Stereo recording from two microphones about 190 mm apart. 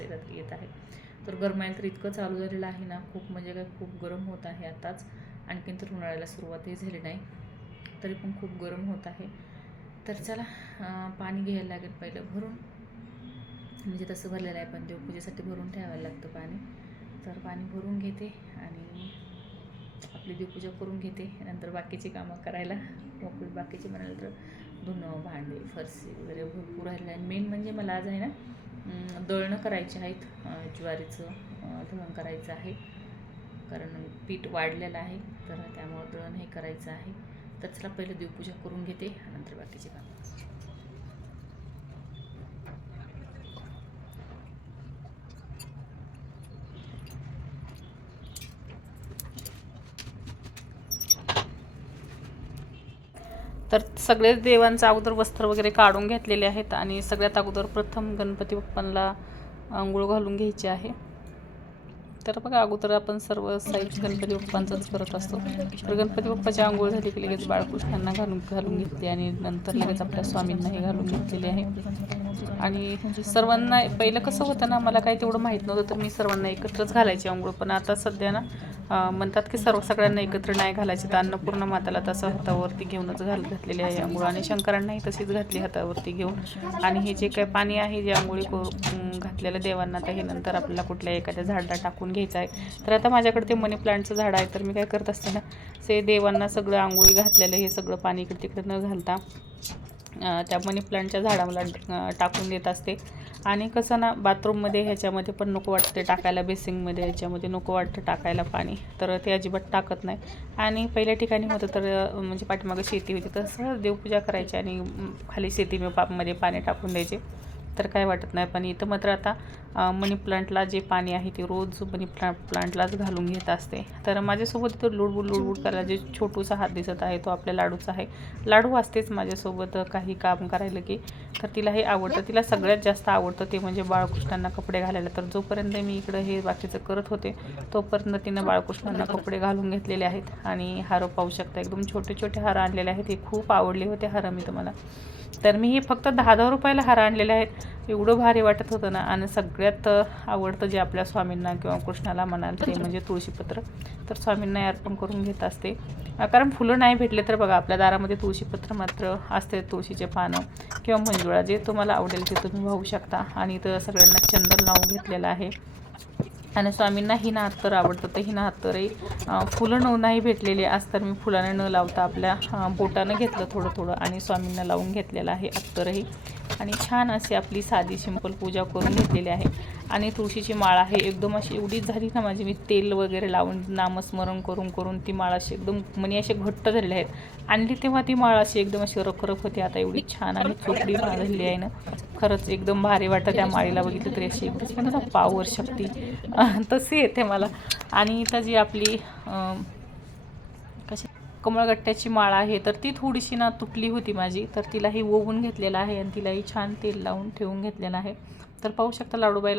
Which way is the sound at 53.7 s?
Centre (ahead or behind).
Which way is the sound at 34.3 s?
15° right (ahead or behind).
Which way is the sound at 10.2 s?
20° right (ahead or behind).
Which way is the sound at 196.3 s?
10° left (ahead or behind).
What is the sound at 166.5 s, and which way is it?
Speech, 5° left (ahead or behind).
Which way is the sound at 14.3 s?
15° right (ahead or behind).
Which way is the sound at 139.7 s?
5° left (ahead or behind).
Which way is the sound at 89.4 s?
5° left (ahead or behind).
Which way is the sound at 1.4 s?
20° right (ahead or behind).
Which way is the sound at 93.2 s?
5° left (ahead or behind).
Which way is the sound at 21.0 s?
20° right (ahead or behind).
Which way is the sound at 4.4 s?
20° right (ahead or behind).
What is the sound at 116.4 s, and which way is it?
A woman's voice, 5° left (ahead or behind).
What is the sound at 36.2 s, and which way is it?
A woman's voice, 20° right (ahead or behind).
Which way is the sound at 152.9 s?
5° left (ahead or behind).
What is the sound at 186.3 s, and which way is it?
A woman's voice, 5° left (ahead or behind).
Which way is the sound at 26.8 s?
15° right (ahead or behind).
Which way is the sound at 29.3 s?
20° right (ahead or behind).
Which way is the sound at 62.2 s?
15° left (ahead or behind).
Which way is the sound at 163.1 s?
5° left (ahead or behind).